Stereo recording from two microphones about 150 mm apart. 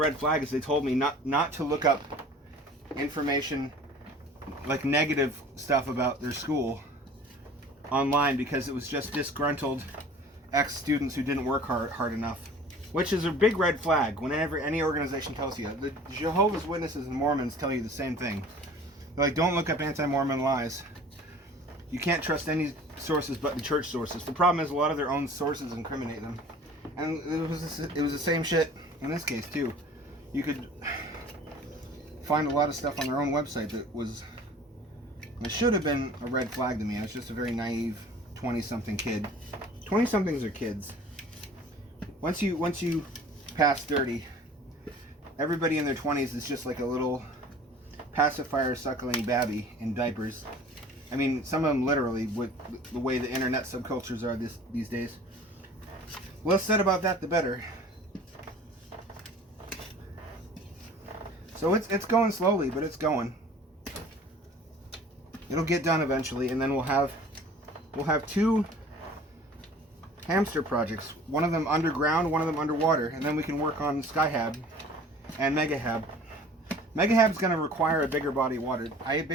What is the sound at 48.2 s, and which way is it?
Speech, 15° right (ahead or behind).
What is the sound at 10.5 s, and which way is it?
Speech, 20° right (ahead or behind).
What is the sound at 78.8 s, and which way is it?
Speech, 30° right (ahead or behind).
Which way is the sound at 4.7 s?
15° right (ahead or behind).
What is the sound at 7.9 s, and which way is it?
Speech, 10° right (ahead or behind).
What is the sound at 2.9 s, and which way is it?
Speech, 25° right (ahead or behind).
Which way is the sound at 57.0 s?
20° right (ahead or behind).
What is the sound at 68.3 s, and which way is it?
Speech, 10° right (ahead or behind).